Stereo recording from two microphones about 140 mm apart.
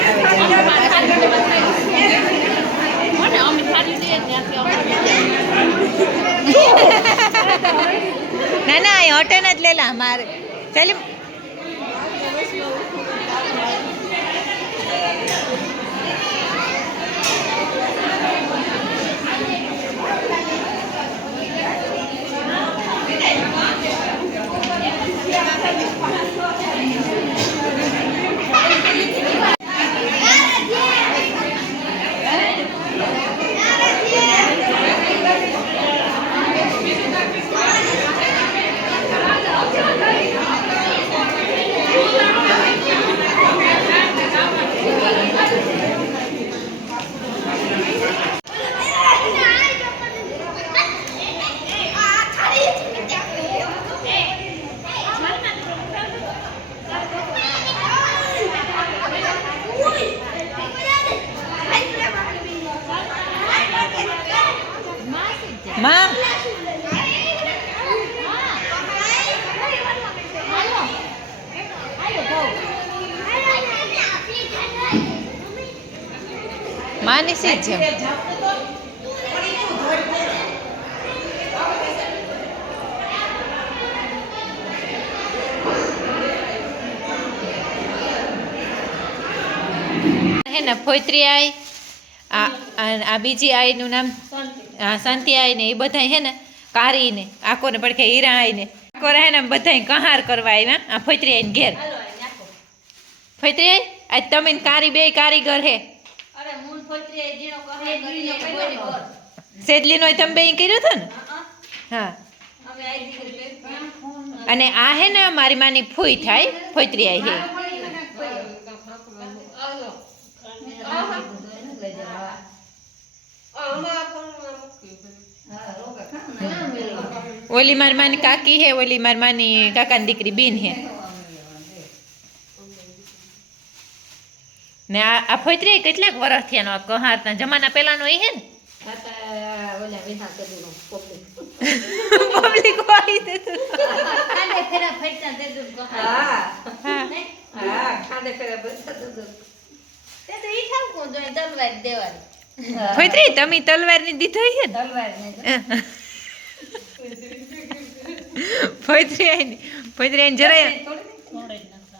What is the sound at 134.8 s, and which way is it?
A woman's voice, 15° left (ahead or behind).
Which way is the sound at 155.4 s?
10° left (ahead or behind).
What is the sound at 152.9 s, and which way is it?
A woman's voice, 5° left (ahead or behind).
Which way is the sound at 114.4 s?
15° left (ahead or behind).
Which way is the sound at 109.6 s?
20° left (ahead or behind).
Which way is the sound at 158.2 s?
20° left (ahead or behind).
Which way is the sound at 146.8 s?
5° left (ahead or behind).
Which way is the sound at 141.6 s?
10° left (ahead or behind).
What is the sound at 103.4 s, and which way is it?
A woman's voice, 10° left (ahead or behind).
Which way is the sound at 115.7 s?
15° left (ahead or behind).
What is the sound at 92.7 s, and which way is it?
A woman's voice, 10° left (ahead or behind).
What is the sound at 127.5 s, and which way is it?
A woman's voice, 30° left (ahead or behind).